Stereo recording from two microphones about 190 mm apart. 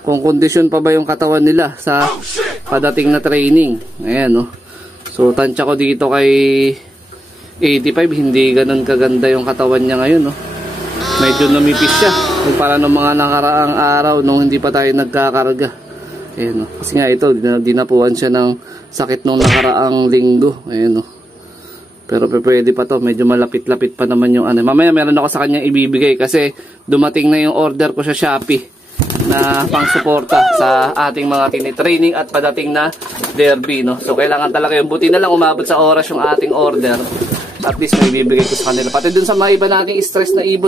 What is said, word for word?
kung kondisyon pa ba yung katawan nila sa padating na training. Ayan, no. So, tansya ko dito kay eighty-five, hindi ganun kaganda yung katawan niya ngayon, no. Medyo lumipis siya kumpara ng mga nakaraang araw nung hindi pa tayo nagkakarga. Ayan, no. Kasi nga ito, dinapuan siya ng sakit nung nakaraang linggo. Ayan, no. Pero pwede pa to, medyo malapit-lapit pa naman yung ano. Mamaya meron ako sa kanya ibibigay kasi dumating na yung order ko sa Shopee na pang-suporta sa ating mga tinitraining at padating na derby, no. So kailangan talaga yung buti na lang umabot sa oras yung ating order. At least may bibigay ko sa kanila. Pati dun sa mga iba nating stress na ibon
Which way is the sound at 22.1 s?
20° right (ahead or behind).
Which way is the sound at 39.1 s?
20° right (ahead or behind).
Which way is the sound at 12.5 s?
10° right (ahead or behind).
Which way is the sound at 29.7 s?
Centre (ahead or behind).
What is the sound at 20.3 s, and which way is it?
Speech, 20° right (ahead or behind).